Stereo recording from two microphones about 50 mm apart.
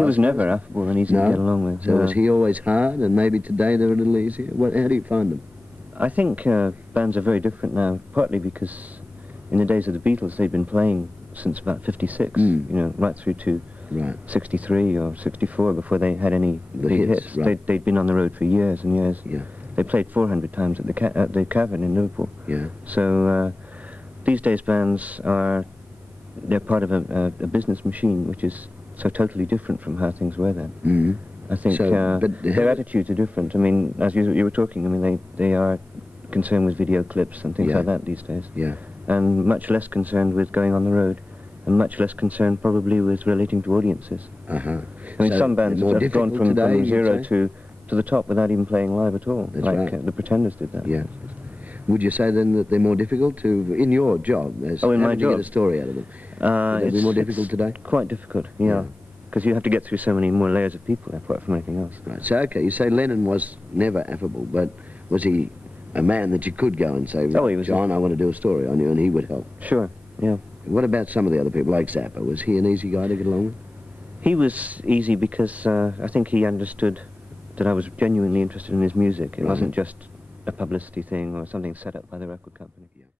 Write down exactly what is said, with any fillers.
He was never affable and easy no. to get along with. So no. was he always hard, and maybe today they're a little easier? What, how do you find them? I think uh, bands are very different now, partly because in the days of the Beatles they'd been playing since about fifty-six, mm. you know, right through to right. sixty-three or sixty-four before they had any the big hits. hits. Right. They'd, they'd been on the road for years and years. Yeah. They played four hundred times at the, ca at the Cavern in Liverpool. Yeah. So uh, these days bands are, they're part of a, a, a business machine which is so totally different from how things were then. Mm-hmm. I think so, uh, but their attitudes are different. I mean, as you, you were talking, I mean, they, they are concerned with video clips and things yeah. like that these days. Yeah. And much less concerned with going on the road, and much less concerned probably with relating to audiences. Uh-huh. I mean, so some bands have gone from, today, from zero to, to the top without even playing live at all. That's like right. uh, the Pretenders did that. Yeah. Would you say then that they're more difficult to, in your job, as, oh, in how my did job? you get a story out of them? Uh, Would they be more difficult today? Quite difficult, yeah. Because yeah. you have to get through so many more layers of people apart from anything else. Right, so okay, you say Lennon was never affable, but was he a man that you could go and say, oh, he was John, I want to do a story on you, and he would help? Sure, yeah. What about some of the other people, like Zappa? Was he an easy guy to get along with? He was easy because uh, I think he understood that I was genuinely interested in his music. It right. wasn't just a publicity thing or something set up by the record company. Yeah.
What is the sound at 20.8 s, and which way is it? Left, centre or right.
A man's voice, right.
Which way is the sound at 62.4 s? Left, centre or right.
Right.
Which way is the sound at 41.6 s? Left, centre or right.
Right.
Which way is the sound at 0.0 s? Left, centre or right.
Right.